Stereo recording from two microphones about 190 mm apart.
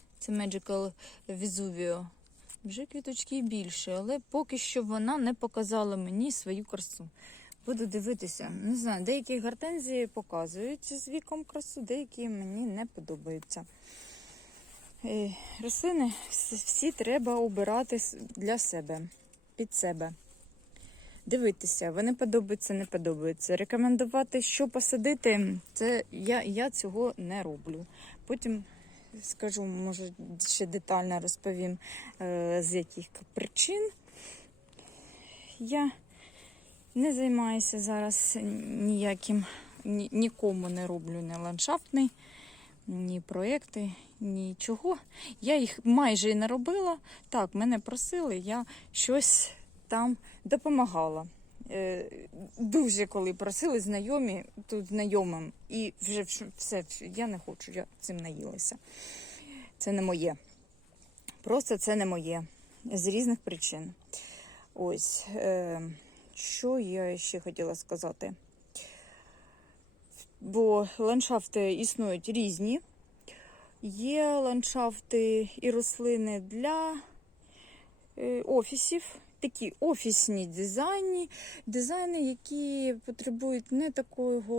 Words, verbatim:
Це Magical Vesuvio. Вже квіточки більше, але поки що вона не показала мені свою красу. Буду дивитися. Не знаю, деякі гортензії показують з віком красу, деякі мені не подобаються. Рослини всі треба обирати для себе, під себе. Дивитися, вони подобаються, не подобаються. Рекомендувати, що посадити, це я, я цього не роблю. Потім скажу, може, ще детально розповім, з яких причин. Я не займаюся зараз ніяким, ні, нікому не роблю ні ландшафтний, ні проєкти, нічого. Я їх майже і не робила. Так, мене просили, я щось там допомагала. Дуже коли просили знайомі, тут знайомим, і вже все, я не хочу, я цим наїлася. Це не моє. Просто це не моє. З різних причин. Ось, е, що я ще хотіла сказати. Бо ландшафти існують різні. Є ландшафти і рослини для е, офісів. Такі офісні дизайни, дизайни, які потребують не такого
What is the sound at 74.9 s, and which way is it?
A woman's voice, 10° right (ahead or behind).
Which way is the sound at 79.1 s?
10° right (ahead or behind).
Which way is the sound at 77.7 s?
5° right (ahead or behind).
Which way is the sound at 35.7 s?
10° right (ahead or behind).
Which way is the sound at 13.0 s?
30° right (ahead or behind).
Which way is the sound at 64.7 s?
20° right (ahead or behind).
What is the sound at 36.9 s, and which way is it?
A woman's voice, 5° right (ahead or behind).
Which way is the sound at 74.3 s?
35° right (ahead or behind).